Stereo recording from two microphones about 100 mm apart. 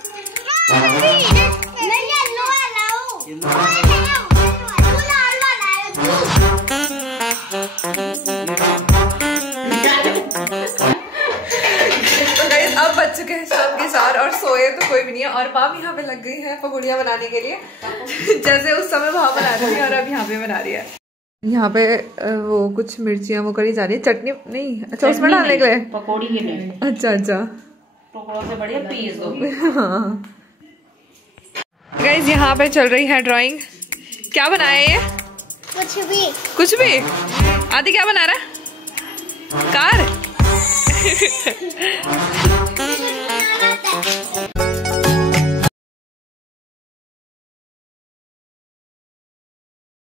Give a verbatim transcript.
Lấy yellow à đâu? Yellow. Chú lo lo lại là तो guys अब बच चुके हैं शाम के चार और सोए तो कोई भी नहीं है और पाप यहाँ पे लग गई है पकौड़ियाँ बनाने के लिए जैसे उस समय वहां बना रही थी और अब यहाँ पे बना रही है। यहाँ पे वो कुछ मिर्चियाँ वो करी जा रही है चटनी नहीं अच्छा उसमें डालने के लिए पकौड़ी के लिए अच्छा अच्छा पकौड़ों से बढ़िया पीस दो। हाँ गाइस यहाँ पे चल रही है ड्राइंग। क्या बनाया ये? कुछ भी कुछ भी। आदि क्या बना रहा है? कार।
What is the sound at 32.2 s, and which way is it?
Speech, centre (ahead or behind).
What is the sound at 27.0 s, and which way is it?
A woman's voice, 30° right (ahead or behind).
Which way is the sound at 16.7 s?
35° left (ahead or behind).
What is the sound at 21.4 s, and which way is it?
A woman's voice, 40° right (ahead or behind).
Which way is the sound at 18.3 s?
10° left (ahead or behind).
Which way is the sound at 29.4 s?
25° right (ahead or behind).